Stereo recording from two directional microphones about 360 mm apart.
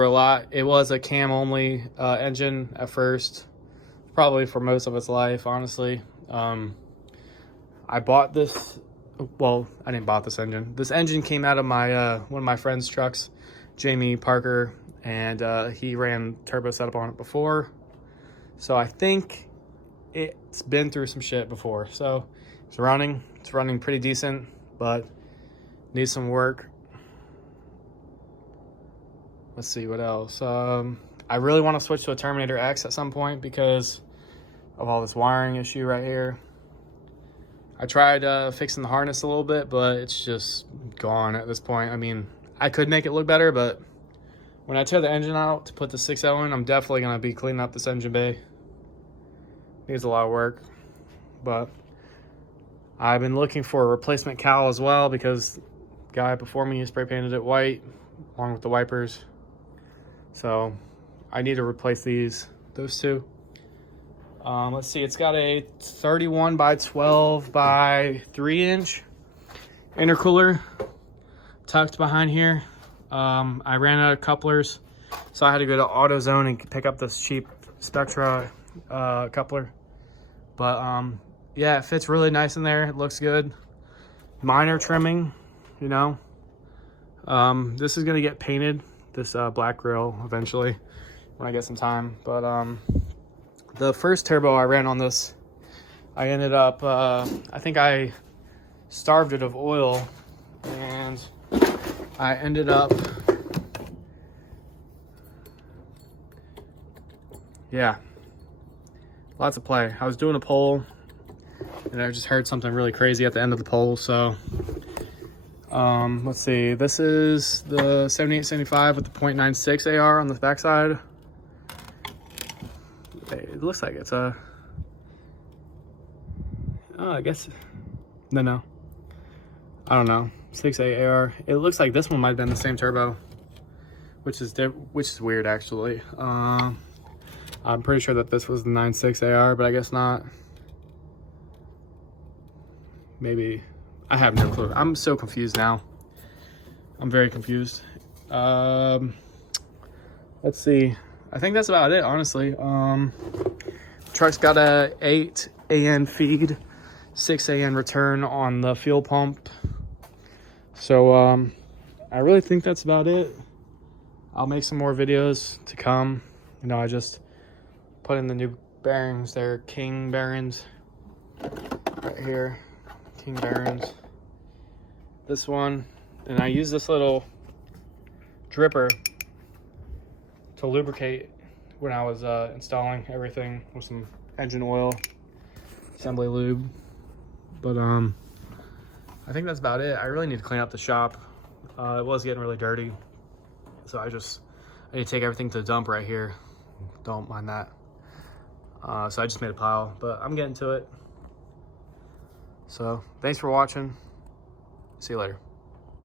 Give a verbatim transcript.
a lot. It was a cam only uh, engine at first, probably for most of its life, honestly. Um, I bought this, well, I didn't buy this engine. This engine came out of my uh, one of my friend's trucks, Jamie Parker, and uh, he ran turbo setup on it before. So I think it's been through some shit before. So it's running, it's running pretty decent, but needs some work. Let's see what else. Um, I really want to switch to a Terminator X at some point because of all this wiring issue right here. I tried uh, fixing the harness a little bit, but it's just gone at this point. I mean, I could make it look better, but when I tear the engine out to put the six oh in, I'm definitely going to be cleaning up this engine bay. Needs a lot of work, but I've been looking for a replacement cowl as well because the guy before me spray painted it white along with the wipers. So I need to replace these, those two. Um, let's see, it's got a thirty-one by twelve by three inch intercooler tucked behind here. Um, I ran out of couplers, so I had to go to AutoZone and pick up this cheap Spectra uh, coupler. But um, yeah, it fits really nice in there. It looks good. Minor trimming, you know. Um, this is gonna get painted, this uh, black grill, eventually when I get some time. But um, the first turbo I ran on this, I ended up, uh, I think I starved it of oil, and I ended up, yeah, lots of play. I was doing a poll, and I just heard something really crazy at the end of the poll, so um, let's see. This is the seventy-eight seventy-five with the point nine six A R on the backside. It looks like it's a, oh, I guess, no, no, I don't know, six A A R. It looks like this one might have been the same turbo, which is which is weird actually. Um, I'm pretty sure that this was the nine six A R, but I guess not. Maybe, I have no clue. I'm so confused now. I'm very confused. Um, let's see. I think that's about it, honestly. Um, truck's got a eight A N feed, six A N return on the fuel pump. So um, I really think that's about it. I'll make some more videos to come. You know, I just put in the new bearings. They're King bearings right here. King bearings. This one, and I use this little dripper to lubricate when I was uh, installing everything with some engine oil, assembly lube. But um, I think that's about it. I really need to clean up the shop. Uh, it was getting really dirty, so I just I need to take everything to the dump right here. Don't mind that. Uh, so I just made a pile, but I'm getting to it. So thanks for watching. See you later.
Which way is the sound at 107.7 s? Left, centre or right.
Centre.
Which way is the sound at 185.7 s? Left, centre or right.
Left.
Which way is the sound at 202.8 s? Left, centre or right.
Centre.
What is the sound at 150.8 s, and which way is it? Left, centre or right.
Speech, centre.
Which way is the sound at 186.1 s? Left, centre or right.
Centre.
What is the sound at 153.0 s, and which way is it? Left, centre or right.
Speech, centre.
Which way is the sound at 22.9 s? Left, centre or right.
Centre.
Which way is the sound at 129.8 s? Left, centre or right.
Centre.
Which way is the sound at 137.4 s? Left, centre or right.
Centre.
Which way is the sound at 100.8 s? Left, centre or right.
Centre.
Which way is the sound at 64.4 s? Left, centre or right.
Centre.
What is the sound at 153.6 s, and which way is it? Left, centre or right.
Speech, centre.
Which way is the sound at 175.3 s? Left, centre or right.
Centre.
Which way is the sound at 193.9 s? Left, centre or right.
Centre.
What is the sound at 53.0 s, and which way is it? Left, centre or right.
Speech, centre.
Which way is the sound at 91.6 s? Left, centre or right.
Centre.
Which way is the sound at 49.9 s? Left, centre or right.
Centre.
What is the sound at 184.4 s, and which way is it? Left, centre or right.
Speech, centre.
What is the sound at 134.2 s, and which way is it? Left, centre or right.
Speech, centre.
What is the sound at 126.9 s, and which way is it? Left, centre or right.
Speech, centre.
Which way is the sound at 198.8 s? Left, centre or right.
Centre.